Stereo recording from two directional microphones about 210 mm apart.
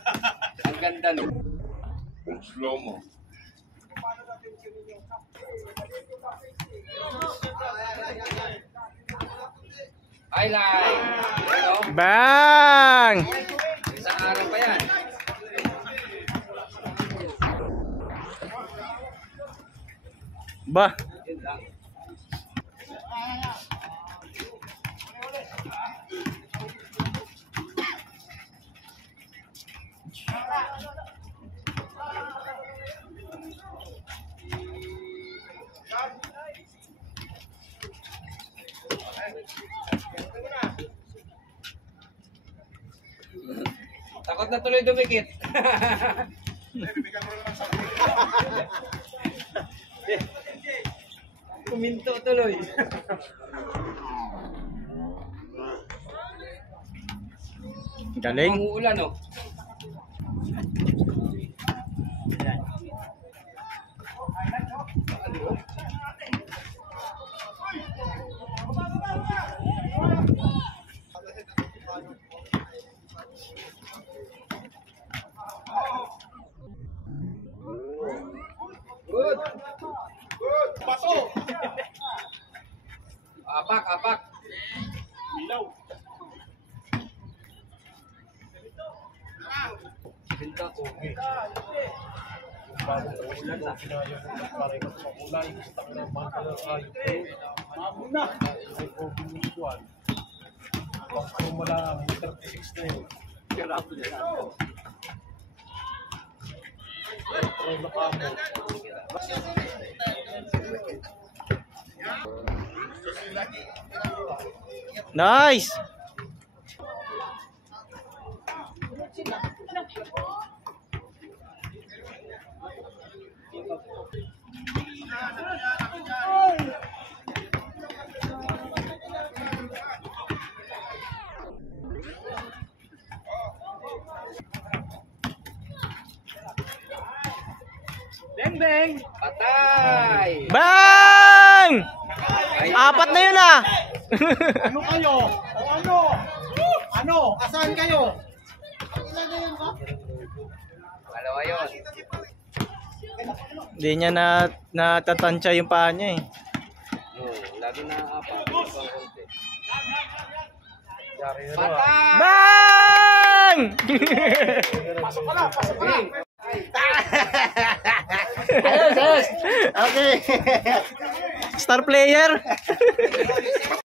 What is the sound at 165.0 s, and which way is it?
Speech, 20° right (ahead or behind).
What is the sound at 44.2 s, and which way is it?
Speech, 30° right (ahead or behind).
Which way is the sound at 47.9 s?
35° right (ahead or behind).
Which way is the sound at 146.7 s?
40° right (ahead or behind).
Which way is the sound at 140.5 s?
Centre (ahead or behind).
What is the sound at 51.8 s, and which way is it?
Speech, 40° right (ahead or behind).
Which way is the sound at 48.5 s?
45° right (ahead or behind).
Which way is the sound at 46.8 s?
15° left (ahead or behind).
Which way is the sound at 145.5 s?
50° right (ahead or behind).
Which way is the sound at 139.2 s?
40° right (ahead or behind).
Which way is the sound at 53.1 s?
50° right (ahead or behind).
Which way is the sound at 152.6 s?
40° right (ahead or behind).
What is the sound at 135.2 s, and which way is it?
Hands, centre (ahead or behind).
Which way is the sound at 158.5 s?
45° right (ahead or behind).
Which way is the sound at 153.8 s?
Centre (ahead or behind).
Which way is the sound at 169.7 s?
5° right (ahead or behind).